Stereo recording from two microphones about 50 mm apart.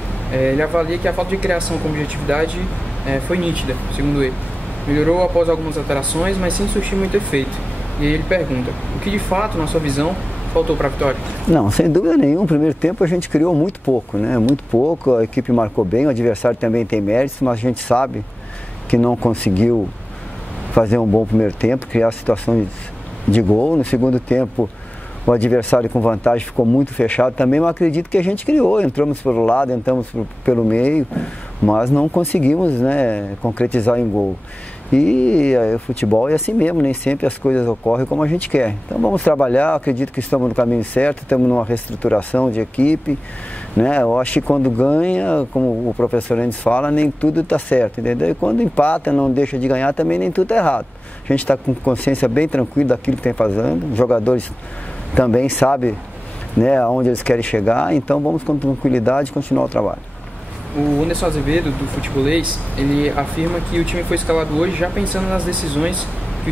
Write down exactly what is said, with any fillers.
É, ele avalia que a falta de criação com objetividade é, foi nítida, segundo ele. Melhorou após algumas alterações, mas sem surtir muito efeito. E aí ele pergunta, o que de fato, na sua visão, faltou para a vitória? Não, sem dúvida nenhuma. No primeiro tempo a gente criou muito pouco, né? Muito pouco, a equipe marcou bem, o adversário também tem méritos, mas a gente sabe que não conseguiu fazer um bom primeiro tempo, criar situações de gol. No segundo tempo o adversário com vantagem ficou muito fechado também, mas acredito que a gente criou, entramos pelo lado, entramos pelo meio, mas não conseguimos, né, concretizar em gol. E aí, o futebol é assim mesmo, nem sempre as coisas ocorrem como a gente quer. Então vamos trabalhar, acredito que estamos no caminho certo, estamos numa reestruturação de equipe, né? Eu acho que quando ganha, como o professor Endes fala, nem tudo está certo, entendeu? E quando empata, não deixa de ganhar, também nem tudo está errado. A gente está com consciência bem tranquila daquilo que tem fazendo, os jogadores também sabem, né, aonde eles querem chegar, então vamos com tranquilidade continuar o trabalho. O Anderson Azevedo, do Futebolês, ele afirma que o time foi escalado hoje já pensando nas decisões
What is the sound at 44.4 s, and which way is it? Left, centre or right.
Speech, left.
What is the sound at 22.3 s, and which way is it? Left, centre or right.
Speech, left.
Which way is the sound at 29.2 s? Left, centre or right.
Centre.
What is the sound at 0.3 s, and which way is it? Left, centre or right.
Speech, right.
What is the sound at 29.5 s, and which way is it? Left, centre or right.
Speech, left.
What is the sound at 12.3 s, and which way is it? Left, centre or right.
Speech, left.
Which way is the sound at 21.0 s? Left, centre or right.
Left.